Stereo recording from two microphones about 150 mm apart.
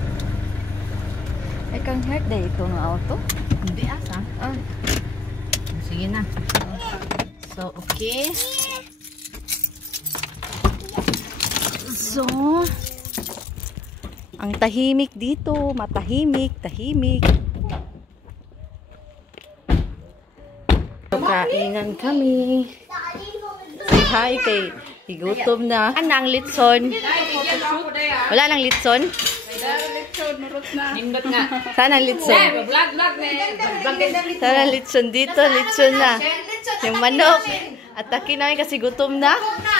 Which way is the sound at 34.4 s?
Centre (ahead or behind).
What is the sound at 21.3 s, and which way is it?
A woman's voice, 5° right (ahead or behind).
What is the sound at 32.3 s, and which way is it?
A woman's voice, 35° right (ahead or behind).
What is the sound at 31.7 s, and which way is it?
Speech, 15° right (ahead or behind).